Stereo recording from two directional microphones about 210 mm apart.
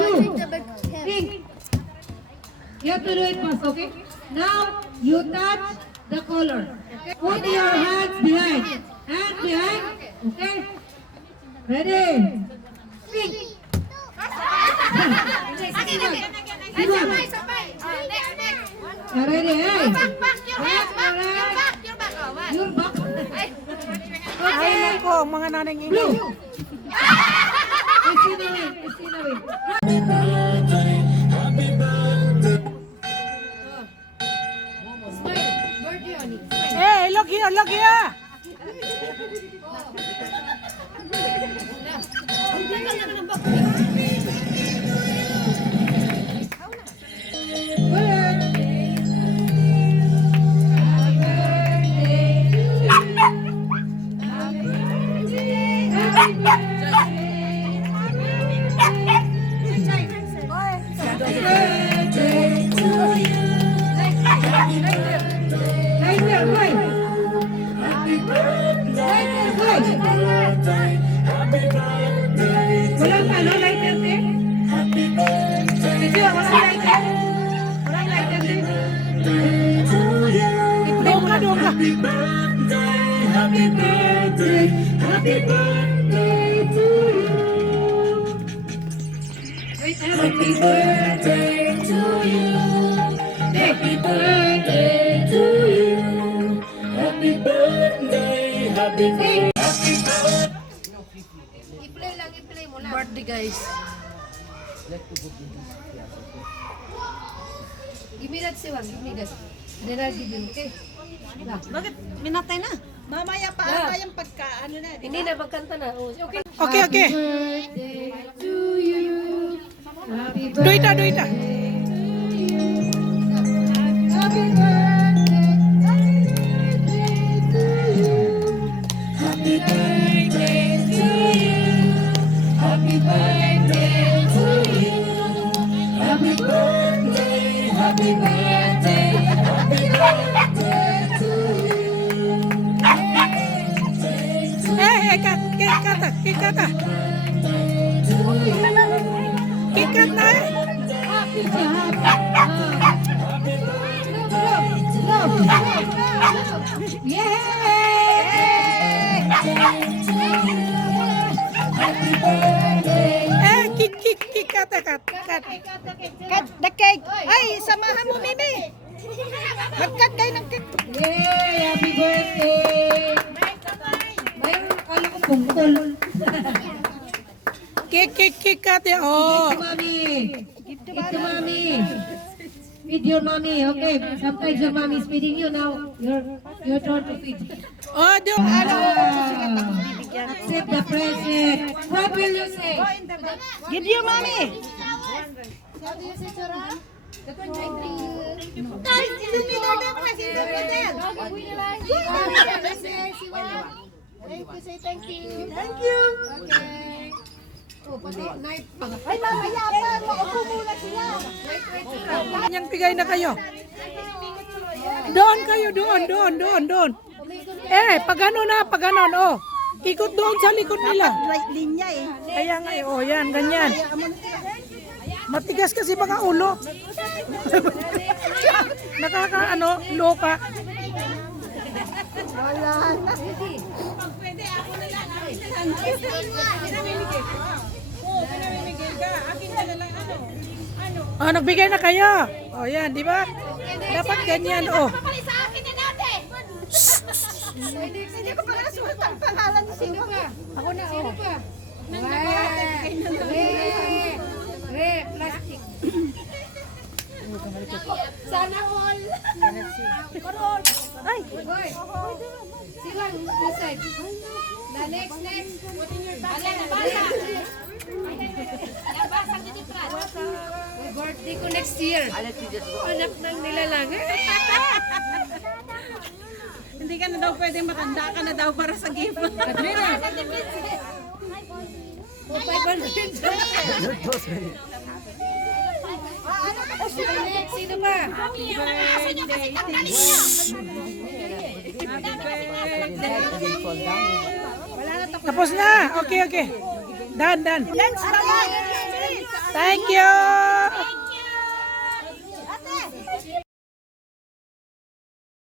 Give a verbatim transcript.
Pink. You have to do it fast, okay? Now, you touch the color. Okay? Put your hands behind. Hands behind. Okay? Ready? Pink. You're ready, hey? Back, your back, back, your back, your back. Your back. Okay. Ay, nako, mga nanay ng Blue. Isinawin, isinawin. Happy birthday, happy birthday. Smile, birthday on it. Hey, look here, look here. Happy birthday, happy birthday, happy birthday to you. Happy birthday to you. Happy birthday to you. Happy birthday, happy birthday. Happy birthday. I-play lang, i-play mo lang. Birthday guys. Give me that, Siwan. Give me that. Then I'll give you, okay? Nah. Bakit? Minatay na. Mamaya pa ata yung pagka, ano na. Hindi na, magkanta na. Okay, okay. Okay. Happy birthday to you. Happy birthday. Do it na, do it na. Happy birthday. Happy birthday to you. Happy birthday to you. Happy birthday. Happy birthday. Happy birthday. Kata, kata. Kikat na eh. Happy birthday. Eh, kik, kik, kik, kata, kata. Cut the cake. Ay, samahan mo, Mimi. Mag-cut kayo ng cake. Yay! Happy birthday! Mayroon, kala ko pungkol. Cake, cake, cake, Kate. Oh. Give to mommy. Give to mommy. Feed your mommy. Okay. Sometimes your mommy is feeding you now. Your your turn to feed. Oh, do ano? Accept the present. What will you say? Give you mommy. What do you say, Chora? Thank you, say thank you. Thank you. Okay. Oh, pati knife pa. Ay, mamaya pa. Maupo muna sila. Kanyang bigay na kayo. Doon kayo, doon, doon, doon, doon. Eh, pag ano na, pag ano, oh. Ikot doon sa likod nila. Right linya eh. Kaya nga eh, oh, yan, ganyan. Matigas kasi mga ulo. Nakaka, ano, loka. Wala na. Pwede ako na lang. Oo, pinamimigay ka. Akin na lang ano. Ano? Oh, nagbigay na kayo. Oh, yan, di ba? Dapat ganyan, oh. Papali sa akin na natin. Hindi ko pala nasulat ang pangalan ni Sino ka. Ako na, oh. Re, re, plastic. Sana all. Ay, boy. Siwan, this side. The next, next. Put in your bag. Nabasa. Nabasa dito pa. Birthday ko next year. Anak ng nilalang. Hindi ka na daw pwede matanda ka na daw para sa gift. Admira. Oh, five hundred. Sino ba? Happy birthday. Tapos na. Okay, okay. Done, done. Thank you.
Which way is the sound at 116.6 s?
15° right (ahead or behind).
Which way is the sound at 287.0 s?
35° right (ahead or behind).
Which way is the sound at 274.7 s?
50° right (ahead or behind).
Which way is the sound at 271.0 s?
35° right (ahead or behind).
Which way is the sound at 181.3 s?
15° right (ahead or behind).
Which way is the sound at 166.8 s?
40° left (ahead or behind).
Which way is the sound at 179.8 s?
15° right (ahead or behind).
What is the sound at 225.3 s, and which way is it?
Speech, 15° left (ahead or behind).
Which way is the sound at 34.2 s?
20° right (ahead or behind).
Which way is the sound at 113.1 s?
50° left (ahead or behind).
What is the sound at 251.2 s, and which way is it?
Speech, 35° right (ahead or behind).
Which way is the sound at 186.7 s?
20° right (ahead or behind).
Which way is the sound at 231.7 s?
45° right (ahead or behind).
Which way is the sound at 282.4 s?
40° right (ahead or behind).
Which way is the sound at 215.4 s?
45° left (ahead or behind).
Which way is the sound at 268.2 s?
40° right (ahead or behind).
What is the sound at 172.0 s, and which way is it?
Speech, 20° right (ahead or behind).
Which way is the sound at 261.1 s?
10° right (ahead or behind).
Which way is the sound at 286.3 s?
25° right (ahead or behind).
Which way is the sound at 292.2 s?
55° right (ahead or behind).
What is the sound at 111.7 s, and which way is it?
Speech, 25° left (ahead or behind).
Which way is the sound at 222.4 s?
10° left (ahead or behind).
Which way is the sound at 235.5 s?
50° right (ahead or behind).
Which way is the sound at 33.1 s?
15° right (ahead or behind).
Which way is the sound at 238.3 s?
50° right (ahead or behind).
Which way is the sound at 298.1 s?
45° right (ahead or behind).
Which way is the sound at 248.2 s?
55° right (ahead or behind).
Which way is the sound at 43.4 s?
15° right (ahead or behind).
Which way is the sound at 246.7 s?
10° right (ahead or behind).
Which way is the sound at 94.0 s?
25° right (ahead or behind).